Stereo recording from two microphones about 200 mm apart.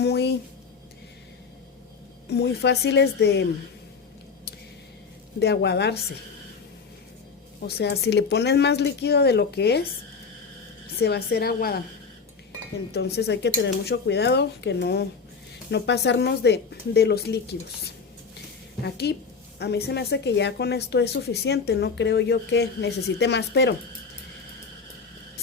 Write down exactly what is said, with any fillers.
muy, muy fáciles de, de aguadarse. O sea, si le pones más líquido de lo que es, se va a hacer aguada. Entonces hay que tener mucho cuidado que no, no pasarnos de, de los líquidos. Aquí a mí se me hace que ya con esto es suficiente. No creo yo que necesite más, pero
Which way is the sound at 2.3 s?
55° left (ahead or behind).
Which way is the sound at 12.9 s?
55° left (ahead or behind).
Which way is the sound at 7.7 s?
55° left (ahead or behind).